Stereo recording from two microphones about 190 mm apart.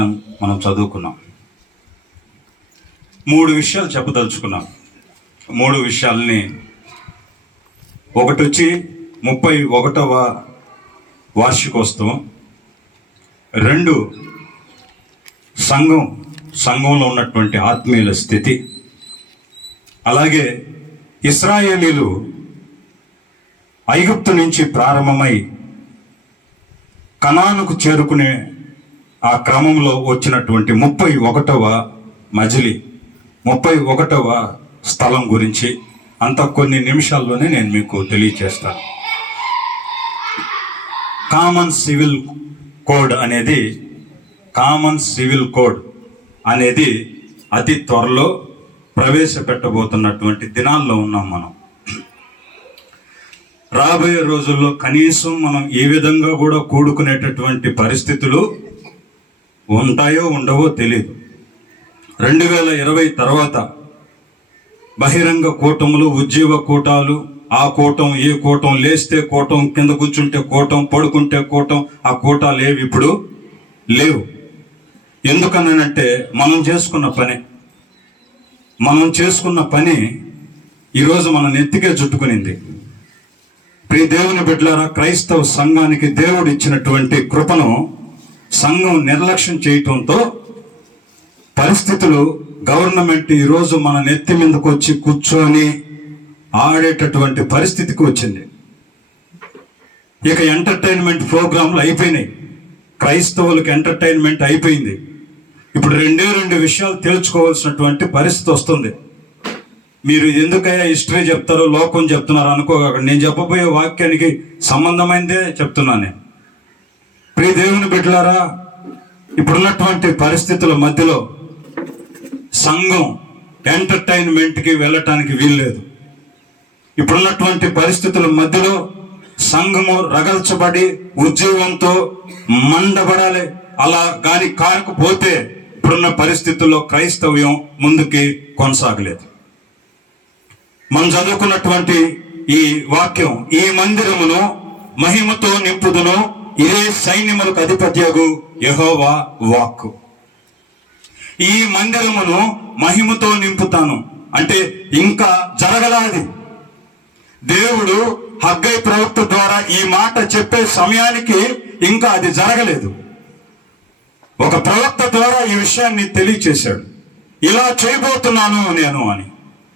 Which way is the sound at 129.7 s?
70° left (ahead or behind).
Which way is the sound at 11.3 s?
70° left (ahead or behind).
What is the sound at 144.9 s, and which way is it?
A man's voice, 70° left (ahead or behind).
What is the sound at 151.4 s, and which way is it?
A man's voice, 70° left (ahead or behind).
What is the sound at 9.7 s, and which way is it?
Speech, 70° left (ahead or behind).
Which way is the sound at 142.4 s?
70° left (ahead or behind).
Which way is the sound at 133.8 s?
70° left (ahead or behind).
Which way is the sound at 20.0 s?
70° left (ahead or behind).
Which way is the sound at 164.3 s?
70° left (ahead or behind).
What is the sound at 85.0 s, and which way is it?
A man's voice, 70° left (ahead or behind).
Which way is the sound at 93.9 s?
70° left (ahead or behind).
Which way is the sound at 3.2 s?
65° left (ahead or behind).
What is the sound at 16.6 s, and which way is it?
Speech, 65° left (ahead or behind).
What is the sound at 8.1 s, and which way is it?
Speech, 70° left (ahead or behind).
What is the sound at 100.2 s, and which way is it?
A man's voice, 70° left (ahead or behind).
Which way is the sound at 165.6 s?
65° left (ahead or behind).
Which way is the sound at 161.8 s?
70° left (ahead or behind).